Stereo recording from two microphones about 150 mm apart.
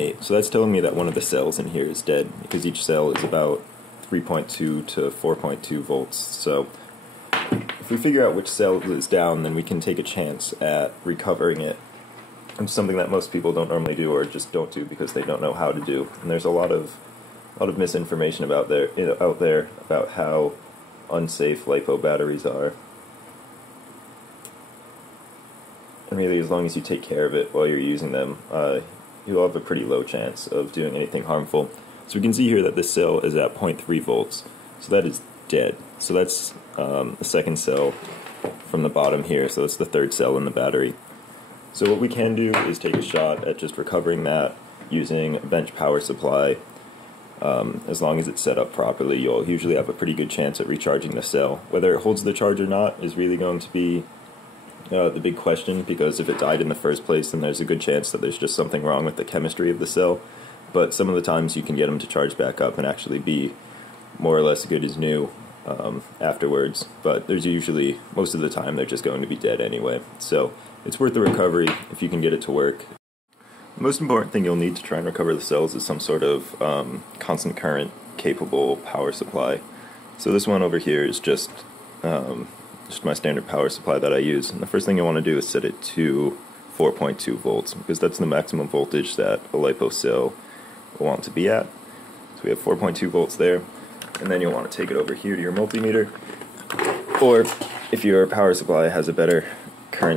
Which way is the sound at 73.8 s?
5° left (ahead or behind).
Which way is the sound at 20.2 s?
30° left (ahead or behind).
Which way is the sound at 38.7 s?
40° left (ahead or behind).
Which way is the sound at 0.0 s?
35° left (ahead or behind).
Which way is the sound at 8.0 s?
35° left (ahead or behind).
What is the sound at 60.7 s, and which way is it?
Speech, 35° left (ahead or behind).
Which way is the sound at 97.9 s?
5° right (ahead or behind).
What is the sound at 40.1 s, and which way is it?
Speech, 35° left (ahead or behind).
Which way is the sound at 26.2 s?
30° left (ahead or behind).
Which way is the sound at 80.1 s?
Centre (ahead or behind).